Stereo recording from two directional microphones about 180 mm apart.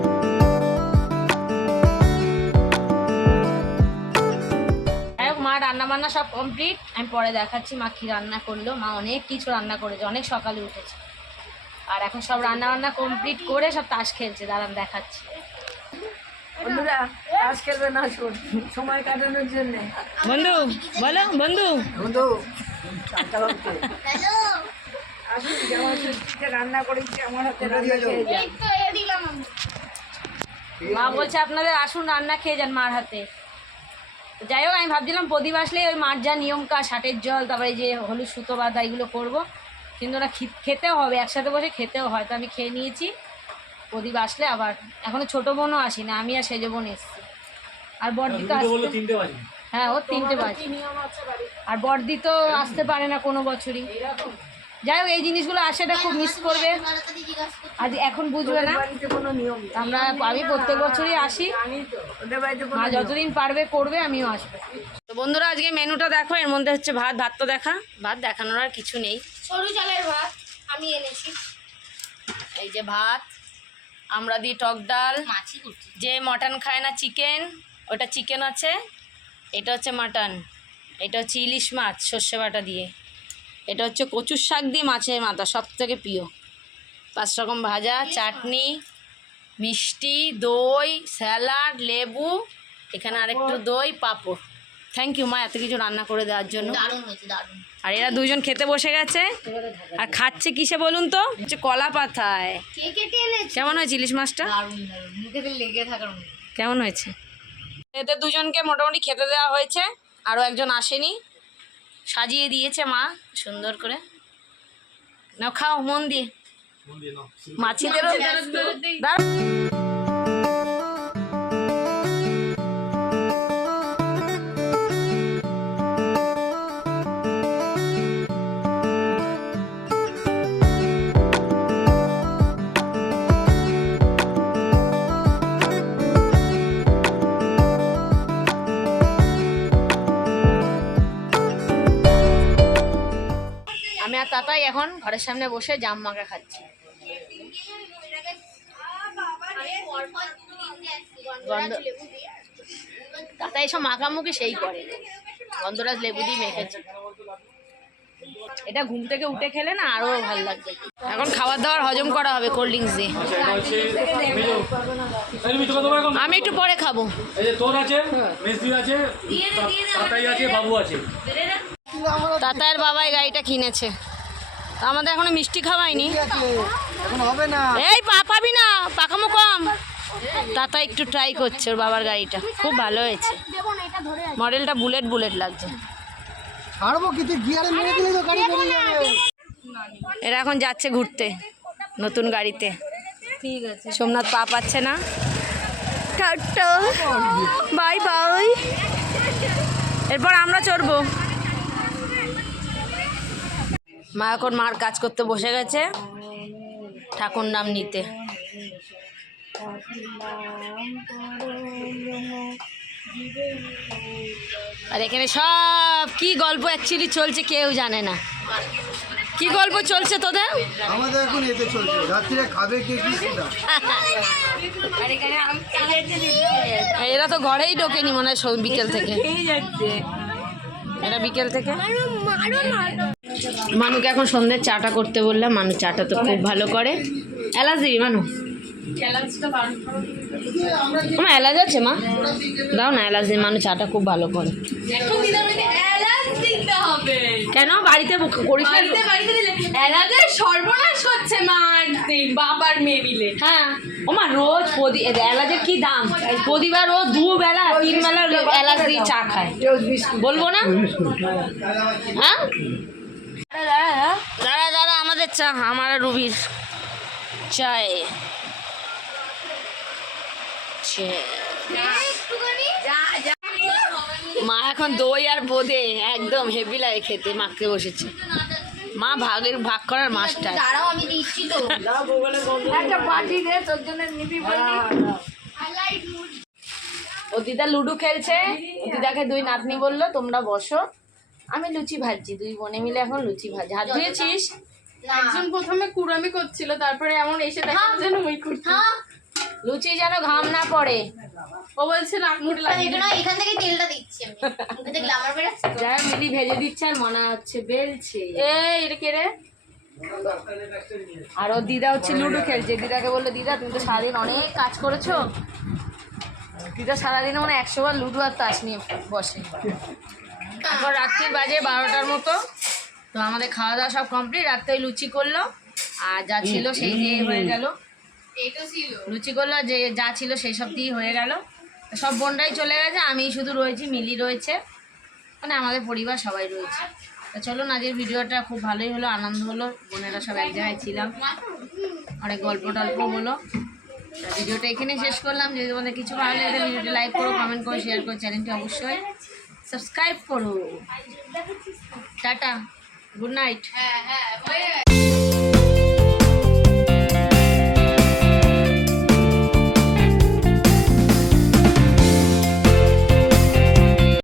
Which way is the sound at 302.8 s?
5° right (ahead or behind).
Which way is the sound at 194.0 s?
15° right (ahead or behind).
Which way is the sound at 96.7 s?
50° right (ahead or behind).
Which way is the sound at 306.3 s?
20° left (ahead or behind).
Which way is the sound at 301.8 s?
10° left (ahead or behind).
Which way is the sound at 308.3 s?
5° left (ahead or behind).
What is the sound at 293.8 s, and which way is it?
A woman's voice, 25° left (ahead or behind).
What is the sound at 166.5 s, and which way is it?
A woman's voice, 20° left (ahead or behind).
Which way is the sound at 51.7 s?
5° right (ahead or behind).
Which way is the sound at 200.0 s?
10° right (ahead or behind).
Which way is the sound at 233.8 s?
5° right (ahead or behind).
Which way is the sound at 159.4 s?
10° right (ahead or behind).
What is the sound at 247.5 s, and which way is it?
A woman's voice, 15° left (ahead or behind).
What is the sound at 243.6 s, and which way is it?
A woman's voice, 10° left (ahead or behind).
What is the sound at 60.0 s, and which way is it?
A man's voice, 5° right (ahead or behind).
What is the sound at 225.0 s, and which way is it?
A man's voice, 40° right (ahead or behind).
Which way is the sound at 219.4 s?
Centre (ahead or behind).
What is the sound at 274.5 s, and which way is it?
A woman's voice, 5° left (ahead or behind).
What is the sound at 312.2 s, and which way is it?
Speech, 15° right (ahead or behind).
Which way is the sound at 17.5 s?
10° right (ahead or behind).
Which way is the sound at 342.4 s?
20° left (ahead or behind).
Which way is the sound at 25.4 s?
65° left (ahead or behind).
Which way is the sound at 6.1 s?
Centre (ahead or behind).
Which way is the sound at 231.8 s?
40° right (ahead or behind).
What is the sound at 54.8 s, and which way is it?
A man's voice, 5° right (ahead or behind).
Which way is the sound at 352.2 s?
Centre (ahead or behind).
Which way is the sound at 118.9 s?
Centre (ahead or behind).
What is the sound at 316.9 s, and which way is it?
Speech, 15° right (ahead or behind).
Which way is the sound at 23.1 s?
35° left (ahead or behind).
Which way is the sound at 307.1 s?
40° left (ahead or behind).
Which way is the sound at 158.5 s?
10° right (ahead or behind).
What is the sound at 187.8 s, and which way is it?
Speech, 35° right (ahead or behind).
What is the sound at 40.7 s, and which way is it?
A woman's voice, centre (ahead or behind).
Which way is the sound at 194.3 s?
5° right (ahead or behind).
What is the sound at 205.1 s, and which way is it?
Speech, centre (ahead or behind).